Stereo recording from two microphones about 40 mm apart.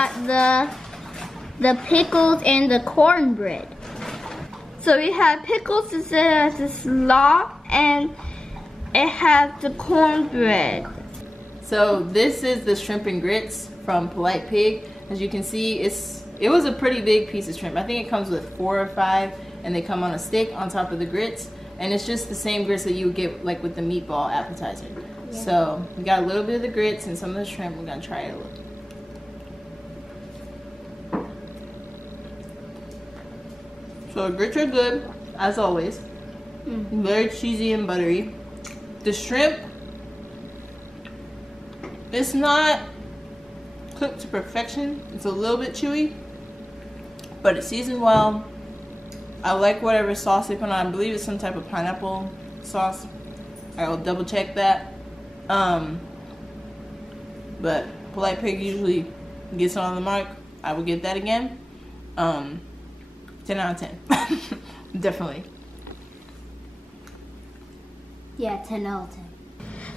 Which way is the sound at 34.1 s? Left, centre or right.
Centre.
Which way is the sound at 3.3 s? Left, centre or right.
Centre.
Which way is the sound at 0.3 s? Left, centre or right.
Left.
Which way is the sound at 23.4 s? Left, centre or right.
Centre.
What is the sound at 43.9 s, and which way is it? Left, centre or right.
A woman's voice, centre.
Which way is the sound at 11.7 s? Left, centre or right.
Centre.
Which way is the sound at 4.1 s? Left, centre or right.
Centre.